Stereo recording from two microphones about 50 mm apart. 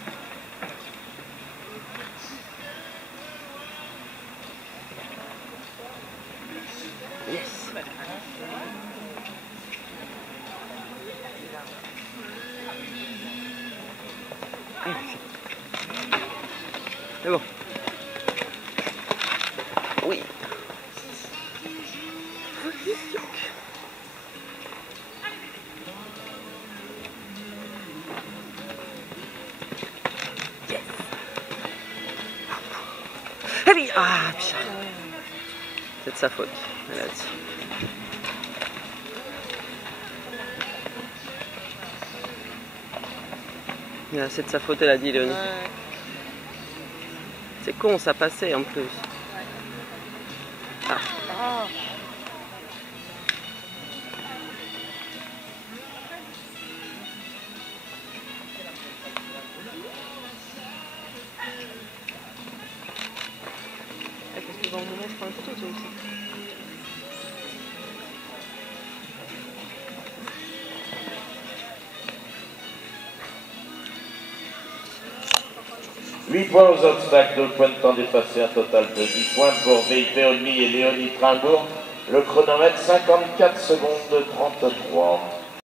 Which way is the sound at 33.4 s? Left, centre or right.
Centre.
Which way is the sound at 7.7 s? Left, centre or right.
Centre.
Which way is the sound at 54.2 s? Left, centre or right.
Left.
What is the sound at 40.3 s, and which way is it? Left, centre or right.
Music, left.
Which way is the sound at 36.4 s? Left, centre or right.
Left.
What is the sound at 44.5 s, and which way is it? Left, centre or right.
Speech, left.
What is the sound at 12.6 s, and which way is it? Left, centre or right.
Vehicle, left.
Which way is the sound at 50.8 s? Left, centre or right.
Centre.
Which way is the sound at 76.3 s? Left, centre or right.
Centre.